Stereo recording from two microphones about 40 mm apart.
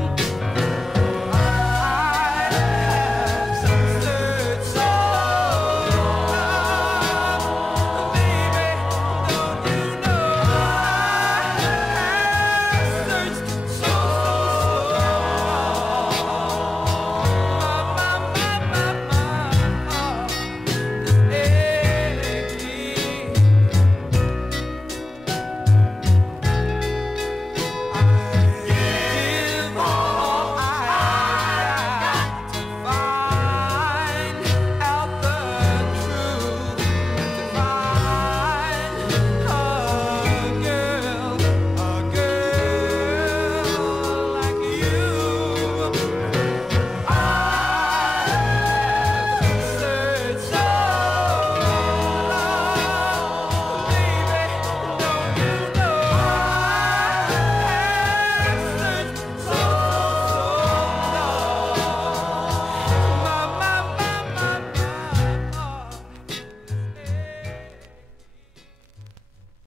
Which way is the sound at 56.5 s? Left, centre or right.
Right.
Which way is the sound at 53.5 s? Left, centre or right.
Centre.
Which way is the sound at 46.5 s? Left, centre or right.
Centre.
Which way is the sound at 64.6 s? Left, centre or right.
Centre.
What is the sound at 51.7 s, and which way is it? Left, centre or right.
Music, centre.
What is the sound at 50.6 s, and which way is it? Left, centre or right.
Music, right.